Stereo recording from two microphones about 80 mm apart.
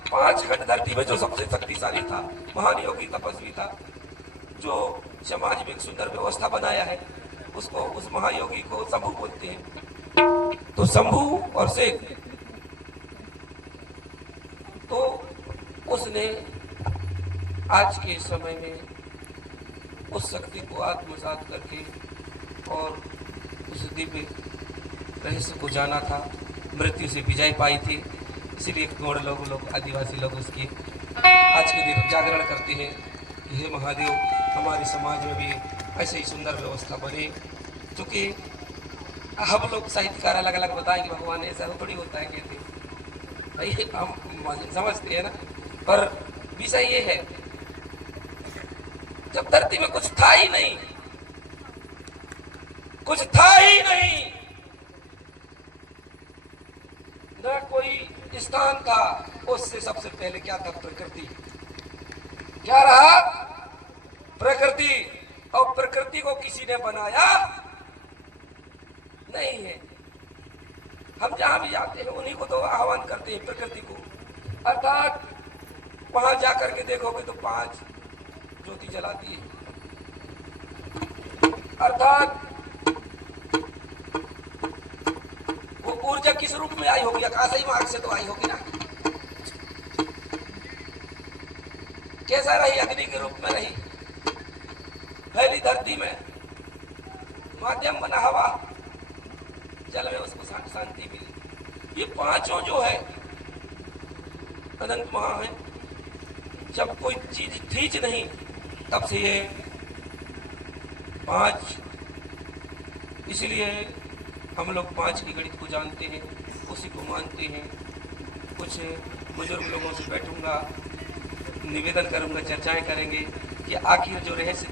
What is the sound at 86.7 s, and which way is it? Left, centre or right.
A man's voice, left.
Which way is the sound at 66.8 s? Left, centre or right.
Left.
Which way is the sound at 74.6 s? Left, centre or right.
Left.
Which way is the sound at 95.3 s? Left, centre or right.
Left.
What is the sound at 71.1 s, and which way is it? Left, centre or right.
A man's voice, left.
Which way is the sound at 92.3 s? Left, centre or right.
Left.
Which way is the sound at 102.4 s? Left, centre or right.
Left.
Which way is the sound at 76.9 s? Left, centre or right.
Left.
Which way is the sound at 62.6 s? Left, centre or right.
Left.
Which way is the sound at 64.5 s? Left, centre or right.
Left.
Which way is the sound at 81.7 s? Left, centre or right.
Left.